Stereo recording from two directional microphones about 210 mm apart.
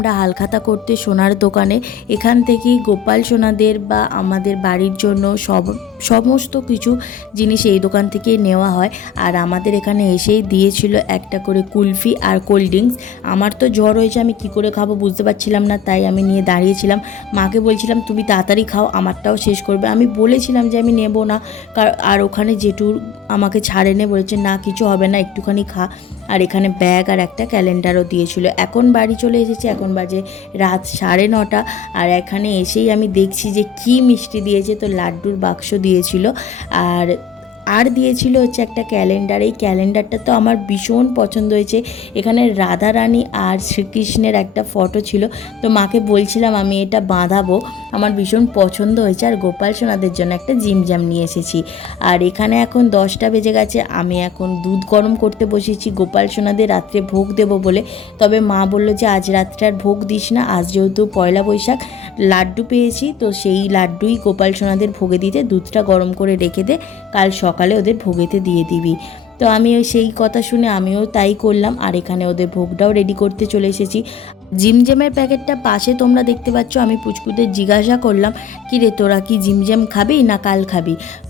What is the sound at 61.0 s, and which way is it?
A woman's voice, 25° left (ahead or behind).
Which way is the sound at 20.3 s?
35° left (ahead or behind).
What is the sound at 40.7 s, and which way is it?
Speech, 35° left (ahead or behind).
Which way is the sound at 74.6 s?
45° left (ahead or behind).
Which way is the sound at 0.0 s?
45° left (ahead or behind).